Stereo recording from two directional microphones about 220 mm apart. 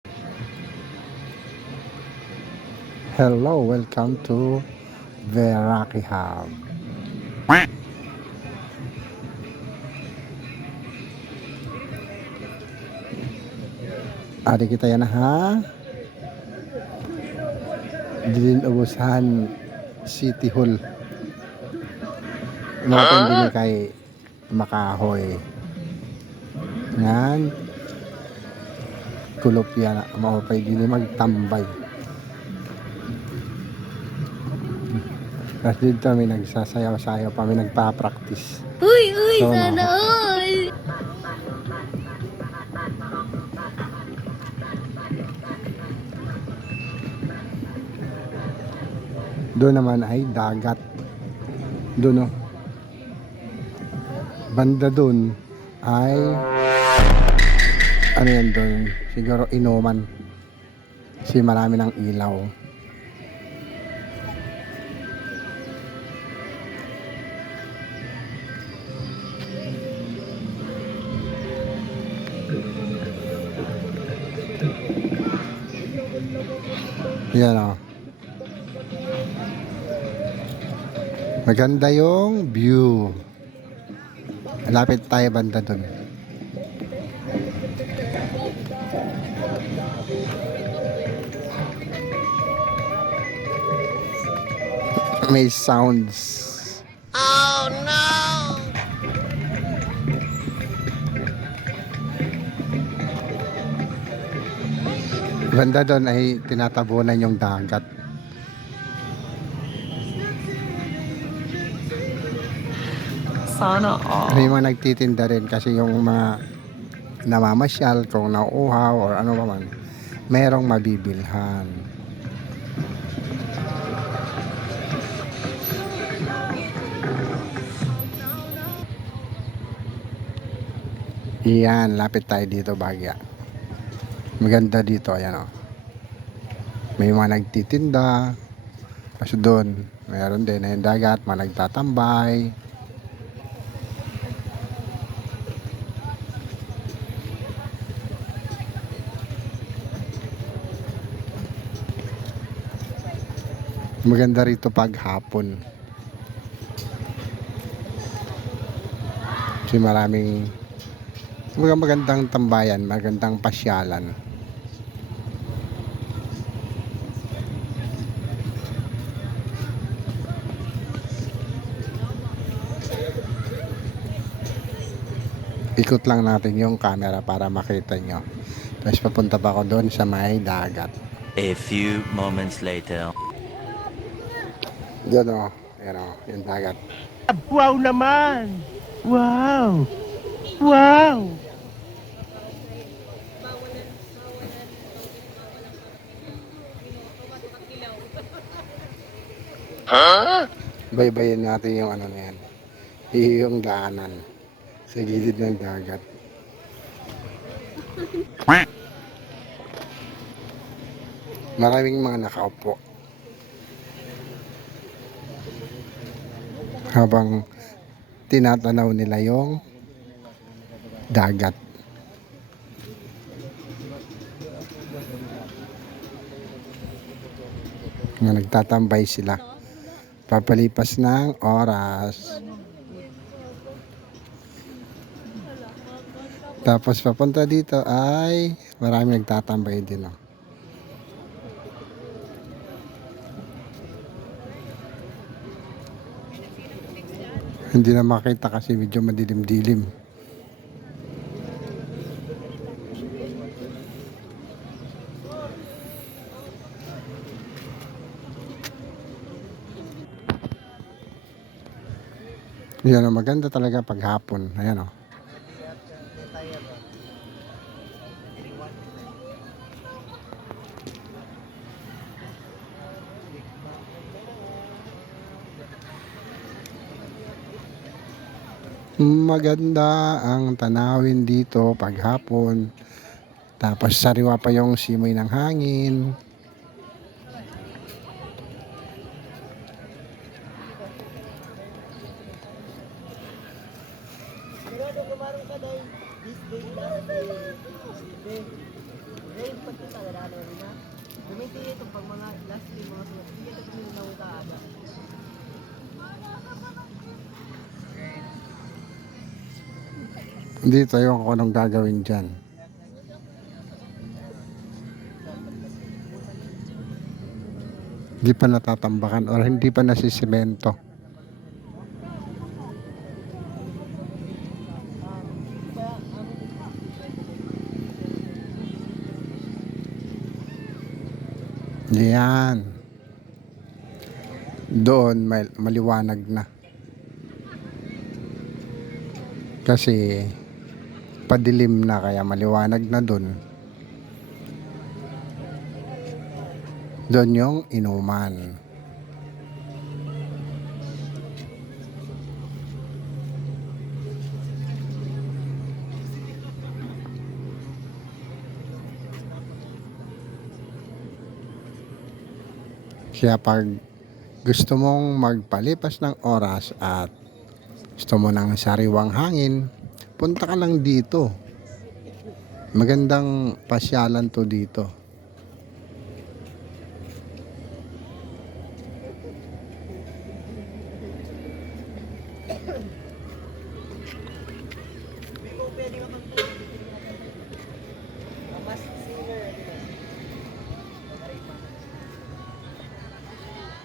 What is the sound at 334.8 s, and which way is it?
Speech, 30° right (ahead or behind).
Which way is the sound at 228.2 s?
25° right (ahead or behind).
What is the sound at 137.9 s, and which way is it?
Speech, 45° right (ahead or behind).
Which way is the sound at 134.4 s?
25° right (ahead or behind).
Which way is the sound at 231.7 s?
25° right (ahead or behind).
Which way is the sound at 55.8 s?
20° right (ahead or behind).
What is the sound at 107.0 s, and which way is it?
Speech, 25° right (ahead or behind).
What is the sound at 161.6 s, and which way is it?
A man's voice, 30° right (ahead or behind).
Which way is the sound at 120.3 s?
25° right (ahead or behind).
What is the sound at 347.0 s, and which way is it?
Speech, 20° right (ahead or behind).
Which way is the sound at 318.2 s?
30° right (ahead or behind).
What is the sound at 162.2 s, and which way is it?
A man's voice, 25° right (ahead or behind).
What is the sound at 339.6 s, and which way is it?
A man's voice, 30° right (ahead or behind).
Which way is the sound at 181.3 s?
Centre (ahead or behind).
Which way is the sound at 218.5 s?
40° right (ahead or behind).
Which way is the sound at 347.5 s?
25° right (ahead or behind).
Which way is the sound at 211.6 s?
40° right (ahead or behind).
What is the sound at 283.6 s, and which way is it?
Speech, 25° right (ahead or behind).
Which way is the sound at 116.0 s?
35° right (ahead or behind).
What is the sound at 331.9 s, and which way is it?
Speech, 25° right (ahead or behind).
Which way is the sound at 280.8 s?
35° right (ahead or behind).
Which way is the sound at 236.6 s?
25° right (ahead or behind).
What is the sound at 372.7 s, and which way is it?
Speech, 25° right (ahead or behind).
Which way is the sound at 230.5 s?
25° right (ahead or behind).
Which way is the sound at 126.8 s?
10° left (ahead or behind).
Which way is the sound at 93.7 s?
35° right (ahead or behind).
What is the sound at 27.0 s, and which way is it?
A man's voice, 10° right (ahead or behind).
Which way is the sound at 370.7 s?
25° right (ahead or behind).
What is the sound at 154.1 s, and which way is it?
Speech, 30° right (ahead or behind).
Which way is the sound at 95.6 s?
40° right (ahead or behind).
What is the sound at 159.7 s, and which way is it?
A man's voice, 30° right (ahead or behind).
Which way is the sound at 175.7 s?
30° right (ahead or behind).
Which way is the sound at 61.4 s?
25° right (ahead or behind).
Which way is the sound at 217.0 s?
40° right (ahead or behind).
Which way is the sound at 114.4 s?
25° right (ahead or behind).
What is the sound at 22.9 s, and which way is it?
Speech, centre (ahead or behind).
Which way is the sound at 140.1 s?
25° right (ahead or behind).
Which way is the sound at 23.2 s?
Centre (ahead or behind).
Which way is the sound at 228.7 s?
45° right (ahead or behind).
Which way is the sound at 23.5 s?
15° right (ahead or behind).